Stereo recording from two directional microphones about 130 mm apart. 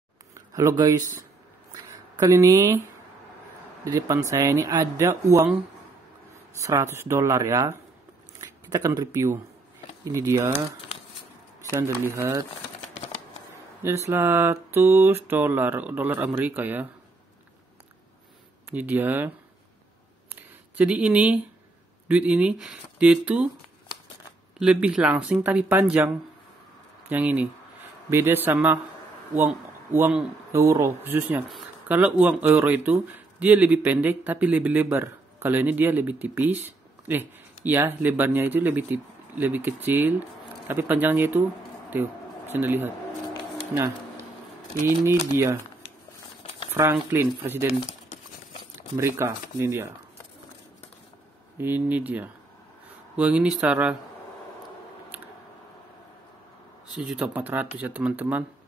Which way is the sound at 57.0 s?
10° right (ahead or behind).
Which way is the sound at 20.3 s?
10° right (ahead or behind).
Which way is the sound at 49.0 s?
20° right (ahead or behind).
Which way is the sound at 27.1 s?
10° right (ahead or behind).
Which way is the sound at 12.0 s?
20° right (ahead or behind).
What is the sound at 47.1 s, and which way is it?
Speech, 15° right (ahead or behind).